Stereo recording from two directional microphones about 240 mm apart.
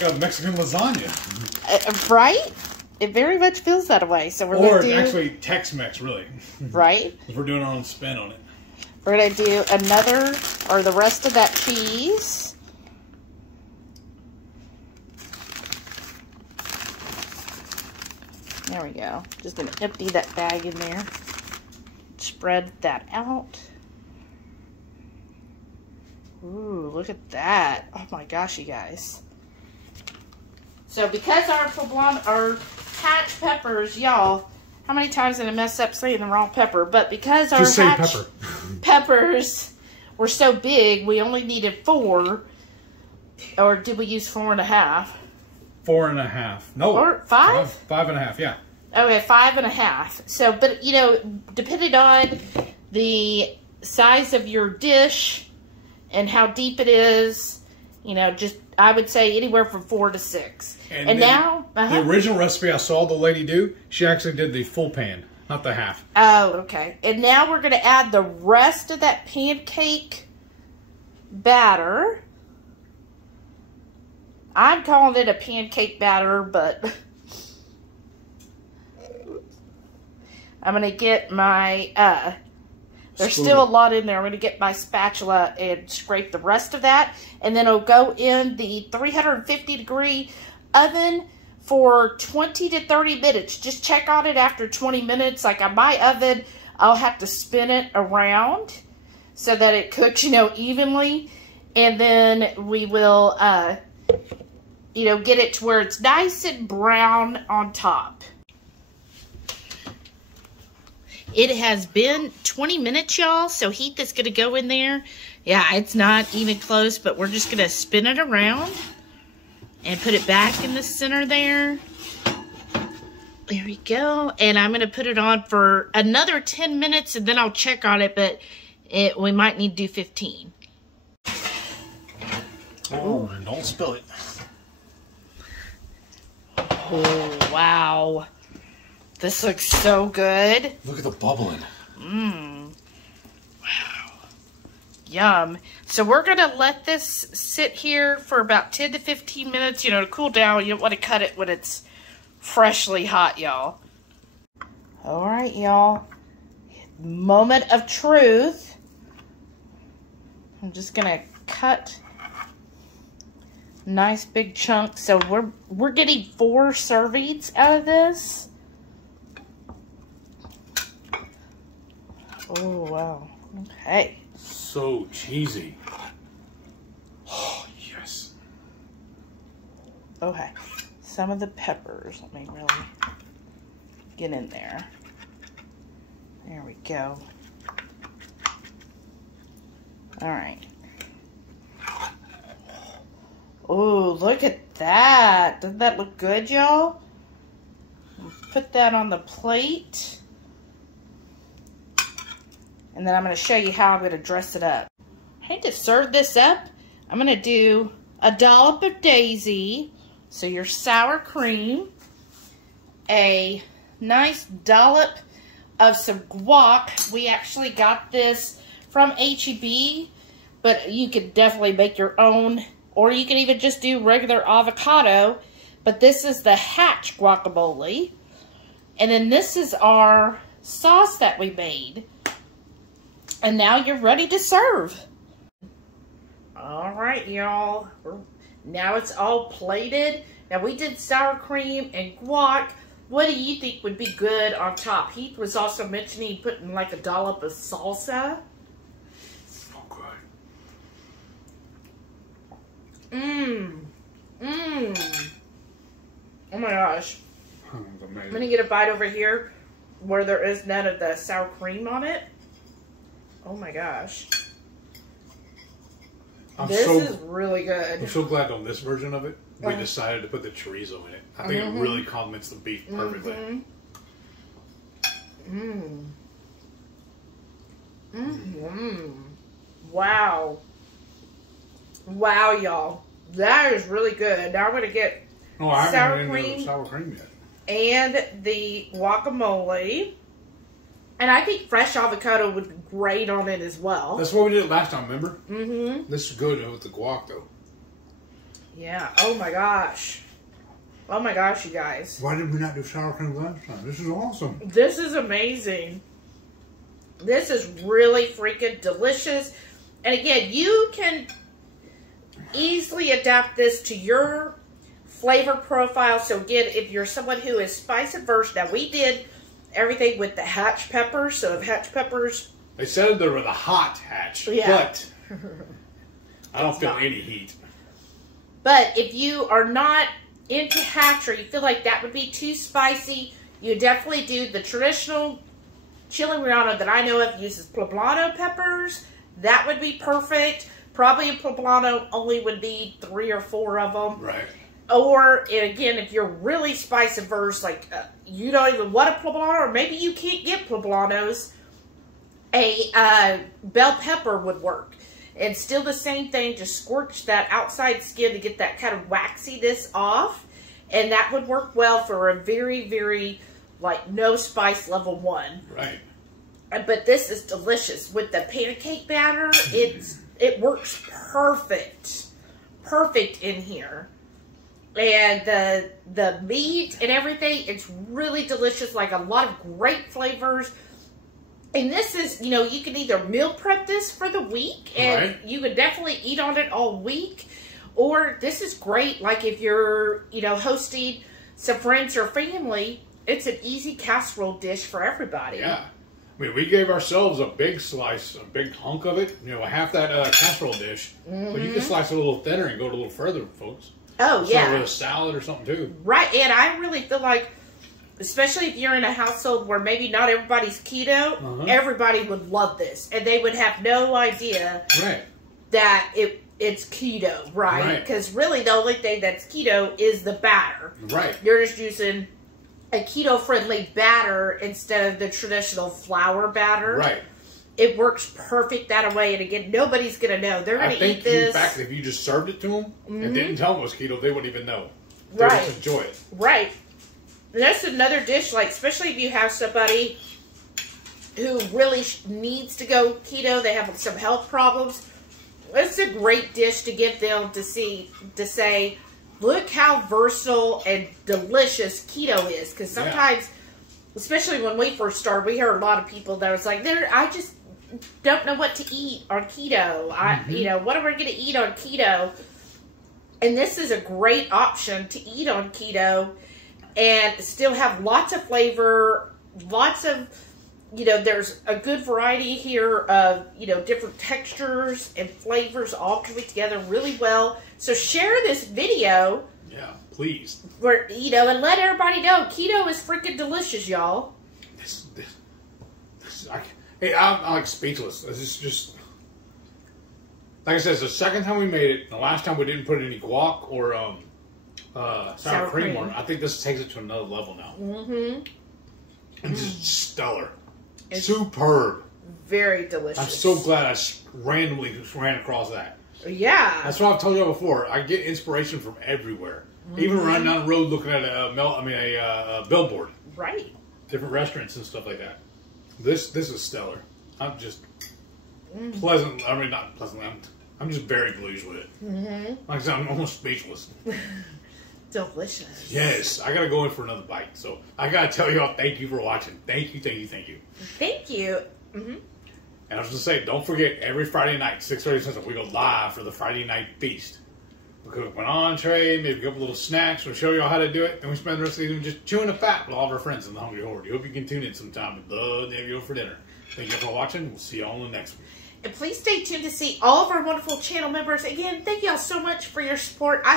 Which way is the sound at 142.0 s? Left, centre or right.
Centre.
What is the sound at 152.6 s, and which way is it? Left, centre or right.
A woman's voice, centre.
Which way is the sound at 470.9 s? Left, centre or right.
Centre.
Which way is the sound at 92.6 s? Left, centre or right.
Centre.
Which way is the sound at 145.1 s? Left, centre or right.
Centre.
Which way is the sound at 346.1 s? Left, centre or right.
Centre.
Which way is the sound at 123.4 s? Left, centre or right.
Centre.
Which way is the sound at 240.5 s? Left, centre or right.
Centre.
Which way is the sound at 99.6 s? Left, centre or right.
Centre.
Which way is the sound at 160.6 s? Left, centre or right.
Centre.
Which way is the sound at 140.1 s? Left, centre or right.
Centre.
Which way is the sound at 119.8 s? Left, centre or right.
Centre.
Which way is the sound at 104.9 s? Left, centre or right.
Centre.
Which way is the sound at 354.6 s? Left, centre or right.
Centre.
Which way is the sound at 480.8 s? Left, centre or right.
Centre.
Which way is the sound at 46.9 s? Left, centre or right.
Centre.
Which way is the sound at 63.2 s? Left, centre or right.
Centre.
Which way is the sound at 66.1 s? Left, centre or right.
Centre.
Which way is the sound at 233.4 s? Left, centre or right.
Centre.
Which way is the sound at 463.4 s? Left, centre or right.
Centre.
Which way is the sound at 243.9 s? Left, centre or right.
Centre.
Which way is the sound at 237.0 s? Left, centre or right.
Centre.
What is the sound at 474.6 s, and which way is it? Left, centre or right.
A woman's voice, centre.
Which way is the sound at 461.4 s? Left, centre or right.
Centre.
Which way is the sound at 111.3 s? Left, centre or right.
Centre.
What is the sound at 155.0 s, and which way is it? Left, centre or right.
Speech, centre.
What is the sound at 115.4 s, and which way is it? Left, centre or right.
Speech, centre.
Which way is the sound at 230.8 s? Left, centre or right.
Right.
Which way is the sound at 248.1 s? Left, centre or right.
Centre.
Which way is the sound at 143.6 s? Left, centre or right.
Centre.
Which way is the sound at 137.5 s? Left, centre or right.
Left.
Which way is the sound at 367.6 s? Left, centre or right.
Centre.